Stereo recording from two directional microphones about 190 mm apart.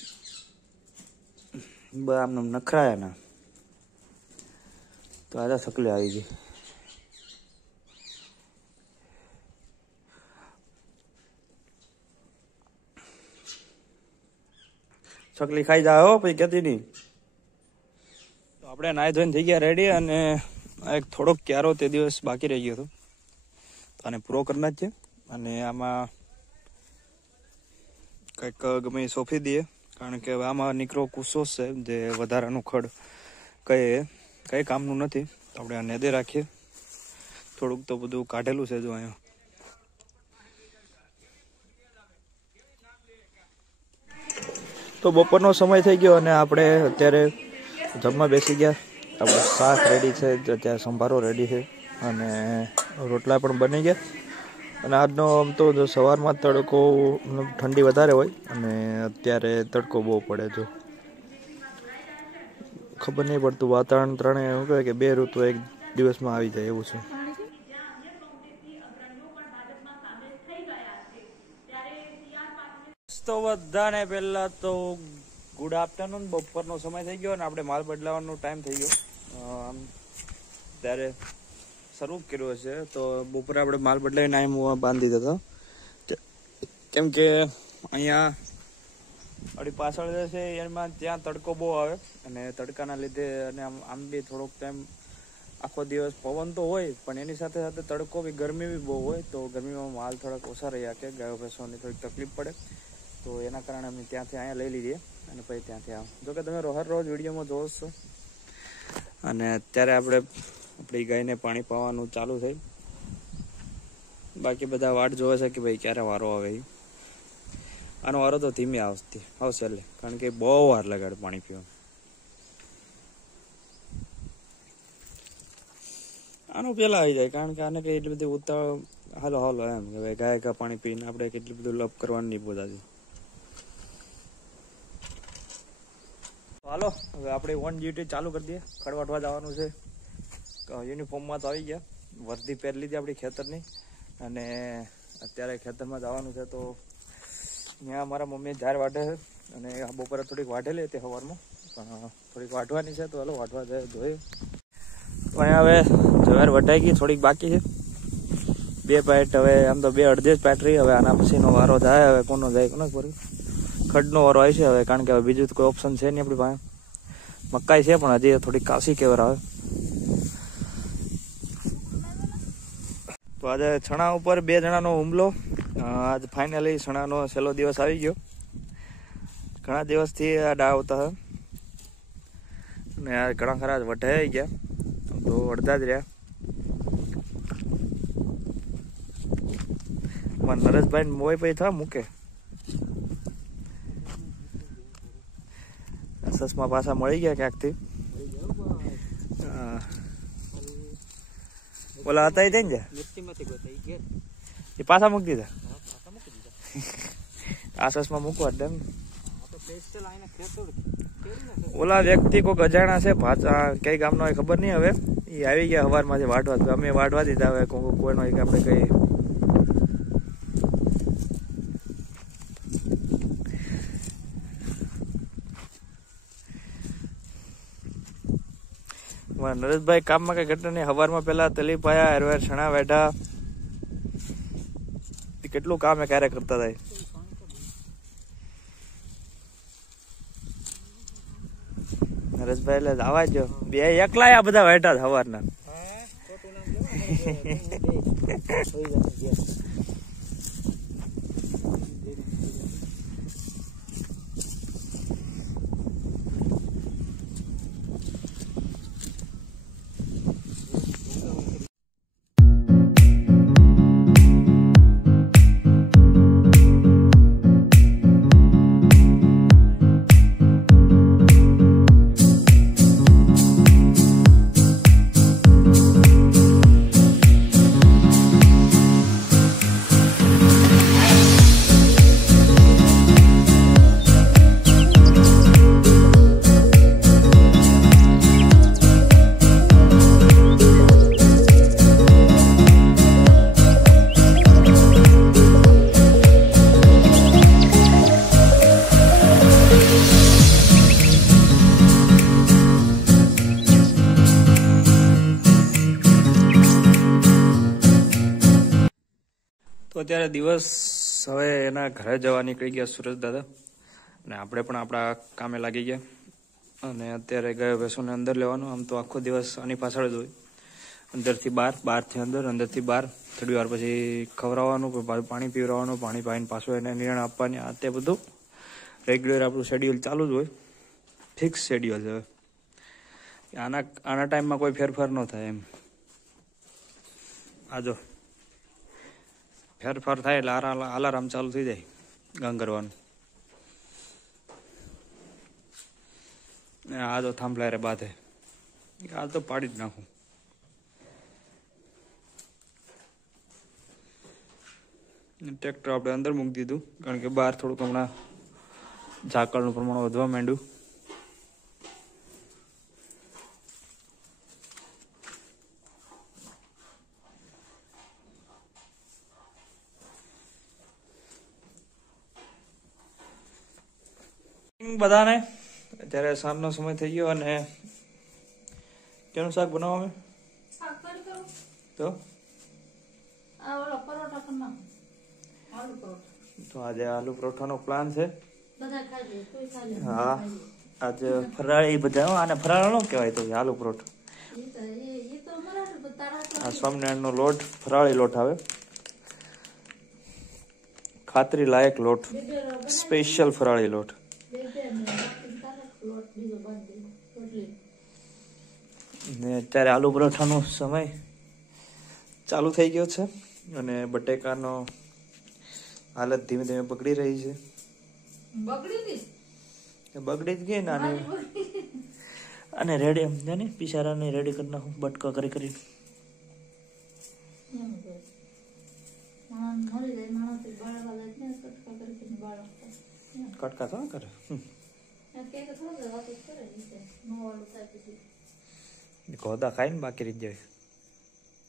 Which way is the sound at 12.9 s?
Centre (ahead or behind).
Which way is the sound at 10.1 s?
10° right (ahead or behind).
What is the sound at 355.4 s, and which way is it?
A man's voice, centre (ahead or behind).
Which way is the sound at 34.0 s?
5° left (ahead or behind).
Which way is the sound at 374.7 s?
Centre (ahead or behind).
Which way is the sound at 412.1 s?
10° right (ahead or behind).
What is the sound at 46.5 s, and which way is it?
Music, 5° right (ahead or behind).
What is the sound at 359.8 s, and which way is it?
Speech, 15° right (ahead or behind).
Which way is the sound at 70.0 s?
30° left (ahead or behind).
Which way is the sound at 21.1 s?
15° right (ahead or behind).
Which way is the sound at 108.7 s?
70° left (ahead or behind).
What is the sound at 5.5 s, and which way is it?
A man's voice, 10° right (ahead or behind).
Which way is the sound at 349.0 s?
10° left (ahead or behind).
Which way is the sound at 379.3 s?
Centre (ahead or behind).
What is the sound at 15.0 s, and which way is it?
A man's voice, 5° right (ahead or behind).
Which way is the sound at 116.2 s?
40° left (ahead or behind).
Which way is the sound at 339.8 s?
5° left (ahead or behind).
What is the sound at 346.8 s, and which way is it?
Speech, 10° left (ahead or behind).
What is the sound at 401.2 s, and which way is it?
Speech, 5° left (ahead or behind).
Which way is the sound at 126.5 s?
35° left (ahead or behind).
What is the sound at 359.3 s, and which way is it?
A man's voice, centre (ahead or behind).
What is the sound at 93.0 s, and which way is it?
Speech, 5° left (ahead or behind).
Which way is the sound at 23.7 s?
Centre (ahead or behind).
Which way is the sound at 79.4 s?
Centre (ahead or behind).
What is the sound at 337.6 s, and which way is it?
A man's voice, 10° left (ahead or behind).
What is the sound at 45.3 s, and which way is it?
Speech, 5° right (ahead or behind).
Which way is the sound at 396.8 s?
Centre (ahead or behind).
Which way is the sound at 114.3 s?
35° left (ahead or behind).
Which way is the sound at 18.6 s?
Centre (ahead or behind).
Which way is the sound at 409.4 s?
5° left (ahead or behind).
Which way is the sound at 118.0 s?
40° left (ahead or behind).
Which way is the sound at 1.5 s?
5° left (ahead or behind).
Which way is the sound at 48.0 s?
5° right (ahead or behind).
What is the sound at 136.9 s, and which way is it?
Speech, 15° left (ahead or behind).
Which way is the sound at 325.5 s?
10° left (ahead or behind).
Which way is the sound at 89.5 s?
5° left (ahead or behind).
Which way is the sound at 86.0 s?
20° left (ahead or behind).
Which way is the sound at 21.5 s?
Centre (ahead or behind).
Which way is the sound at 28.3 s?
5° left (ahead or behind).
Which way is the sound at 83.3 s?
60° left (ahead or behind).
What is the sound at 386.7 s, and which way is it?
Speech, 10° left (ahead or behind).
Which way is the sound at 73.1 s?
Centre (ahead or behind).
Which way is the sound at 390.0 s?
5° left (ahead or behind).